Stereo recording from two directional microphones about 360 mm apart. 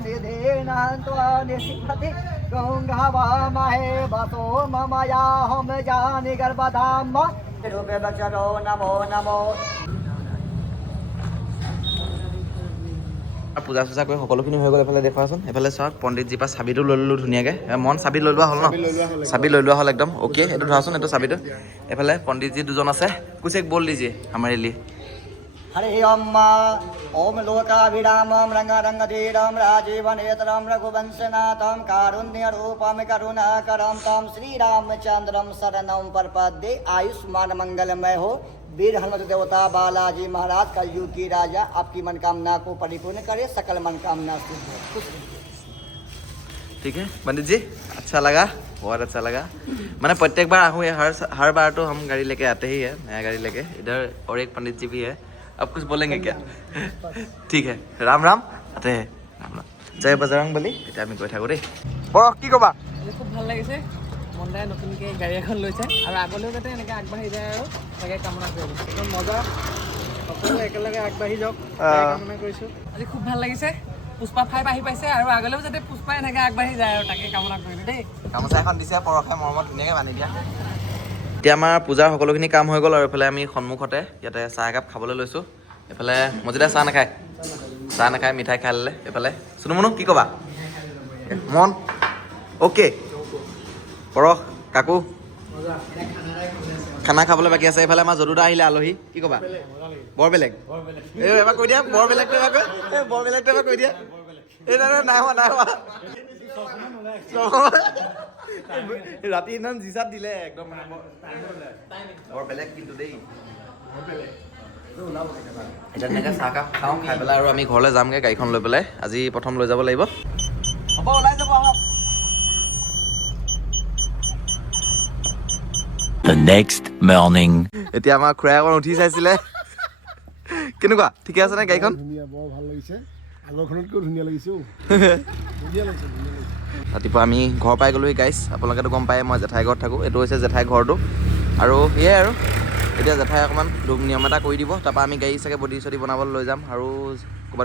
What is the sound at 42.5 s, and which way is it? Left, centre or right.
A man's voice, centre.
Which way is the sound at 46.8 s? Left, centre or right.
Centre.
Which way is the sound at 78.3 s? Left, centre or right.
Centre.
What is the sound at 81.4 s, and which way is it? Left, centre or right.
A man's voice, centre.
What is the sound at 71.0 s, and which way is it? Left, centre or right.
A man's voice, centre.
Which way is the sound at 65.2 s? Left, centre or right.
Centre.